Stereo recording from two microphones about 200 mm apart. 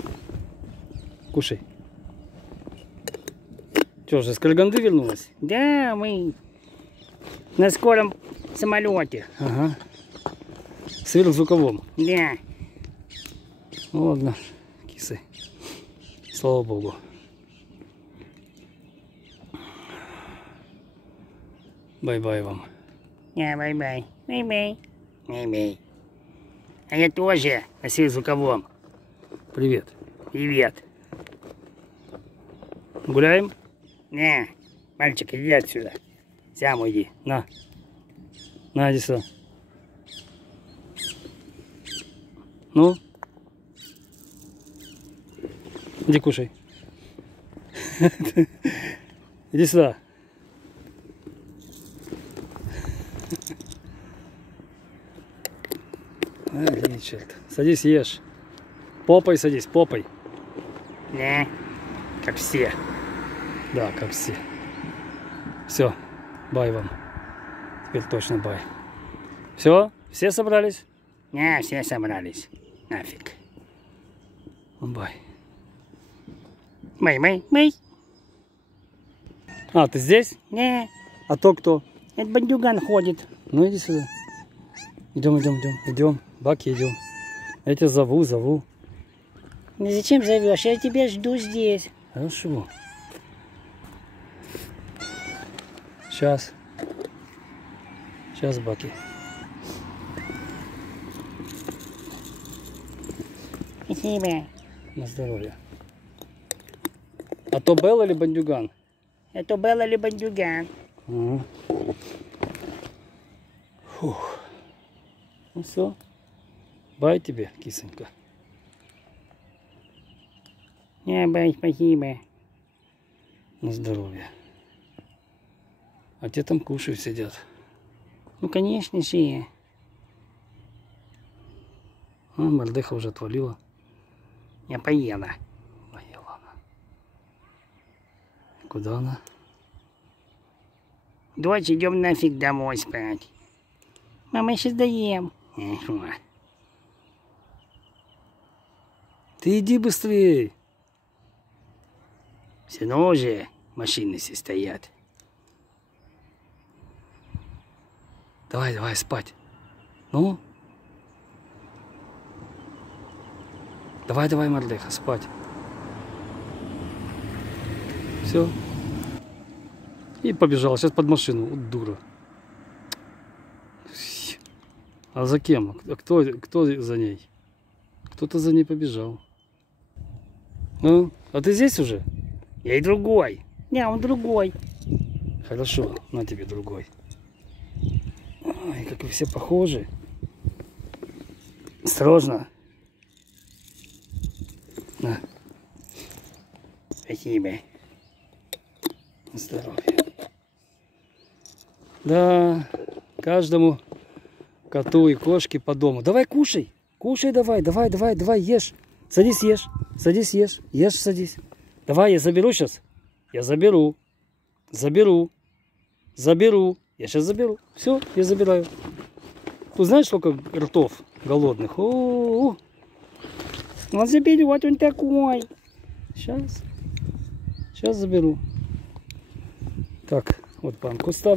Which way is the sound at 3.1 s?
45° left (ahead or behind).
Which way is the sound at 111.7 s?
30° left (ahead or behind).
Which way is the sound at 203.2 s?
Centre (ahead or behind).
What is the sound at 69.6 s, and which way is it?
Speech, centre (ahead or behind).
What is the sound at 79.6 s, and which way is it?
Speech, 5° right (ahead or behind).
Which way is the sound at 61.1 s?
5° left (ahead or behind).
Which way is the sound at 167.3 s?
55° left (ahead or behind).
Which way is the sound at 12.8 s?
45° left (ahead or behind).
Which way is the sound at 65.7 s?
Centre (ahead or behind).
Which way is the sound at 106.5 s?
35° left (ahead or behind).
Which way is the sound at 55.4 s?
40° left (ahead or behind).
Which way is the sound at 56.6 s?
35° left (ahead or behind).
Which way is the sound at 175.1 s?
Centre (ahead or behind).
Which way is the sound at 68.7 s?
25° left (ahead or behind).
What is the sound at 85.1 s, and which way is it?
Speech, 25° right (ahead or behind).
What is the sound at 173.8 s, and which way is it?
Owl, centre (ahead or behind).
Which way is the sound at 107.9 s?
5° right (ahead or behind).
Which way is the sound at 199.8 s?
35° left (ahead or behind).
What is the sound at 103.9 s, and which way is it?
Speech, 5° right (ahead or behind).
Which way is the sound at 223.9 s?
5° left (ahead or behind).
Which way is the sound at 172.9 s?
Centre (ahead or behind).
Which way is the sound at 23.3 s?
5° right (ahead or behind).